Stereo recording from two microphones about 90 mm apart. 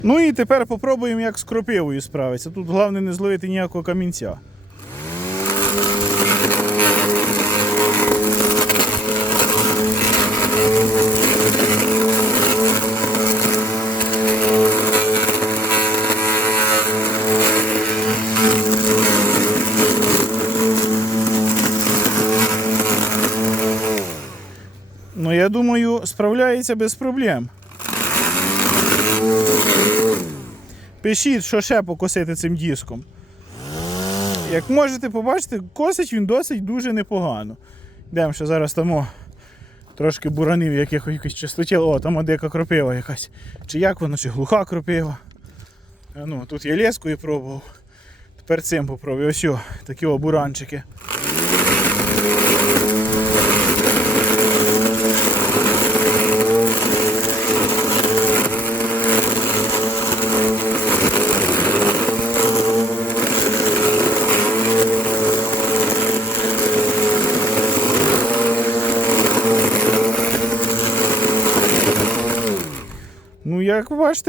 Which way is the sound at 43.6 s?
Centre (ahead or behind).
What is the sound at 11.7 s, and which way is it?
Vehicle, 25° left (ahead or behind).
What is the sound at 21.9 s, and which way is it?
Vehicle, 25° left (ahead or behind).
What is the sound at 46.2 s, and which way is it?
Speech, 15° left (ahead or behind).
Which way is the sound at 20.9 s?
35° left (ahead or behind).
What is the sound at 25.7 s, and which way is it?
Speech, centre (ahead or behind).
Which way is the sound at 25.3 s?
5° right (ahead or behind).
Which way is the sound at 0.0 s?
Centre (ahead or behind).